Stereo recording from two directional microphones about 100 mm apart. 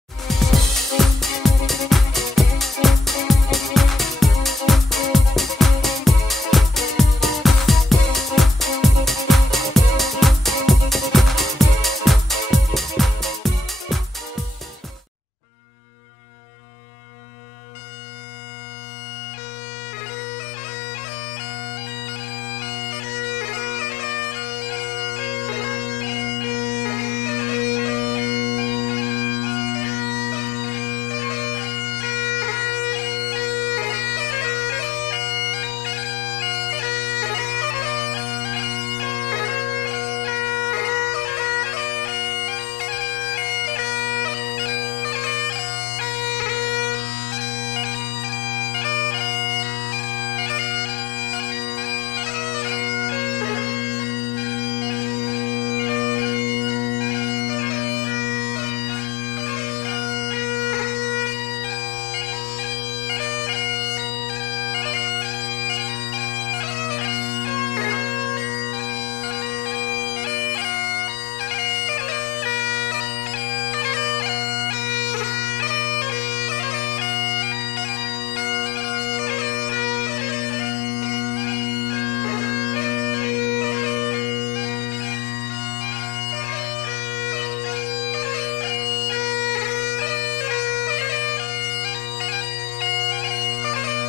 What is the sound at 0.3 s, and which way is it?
Music, centre (ahead or behind).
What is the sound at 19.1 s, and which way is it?
Bagpipes, 25° right (ahead or behind).